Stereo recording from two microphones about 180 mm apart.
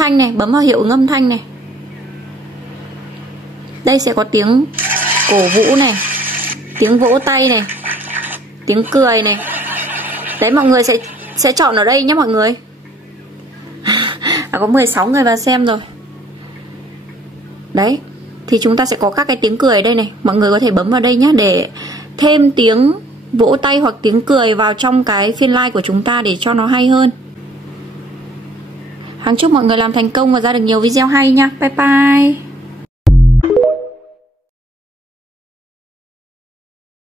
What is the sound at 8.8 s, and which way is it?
Speech, 20° right (ahead or behind).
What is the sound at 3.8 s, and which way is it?
Speech, 20° right (ahead or behind).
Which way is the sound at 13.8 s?
25° right (ahead or behind).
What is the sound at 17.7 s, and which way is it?
A woman's voice, 20° right (ahead or behind).